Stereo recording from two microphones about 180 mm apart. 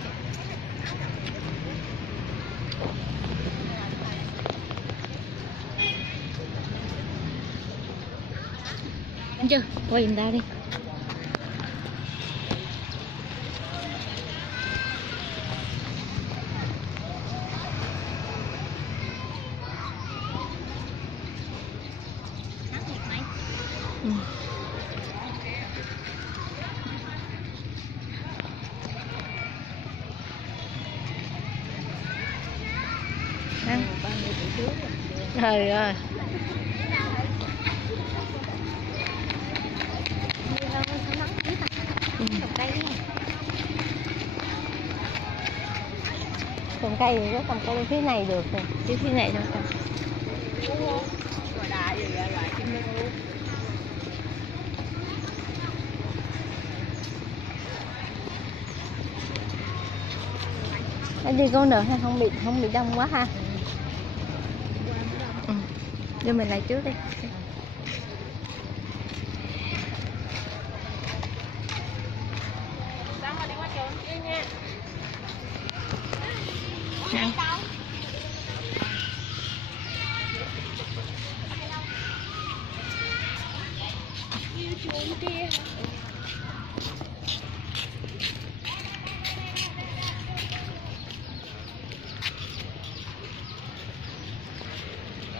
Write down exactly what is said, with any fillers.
Anh chưa? Quay người ta đi. Ừ. Trời ơi. Trồng cây thì có trồng cây lên phía này được rồi, chứ phía này đâu trồng. Anh đi con nữa ha, không bị không bị đông quá ha. Ừ. Đưa mình lại trước đi.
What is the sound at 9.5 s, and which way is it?
Speech, 55° right (ahead or behind).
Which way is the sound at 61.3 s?
20° right (ahead or behind).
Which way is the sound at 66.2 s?
15° right (ahead or behind).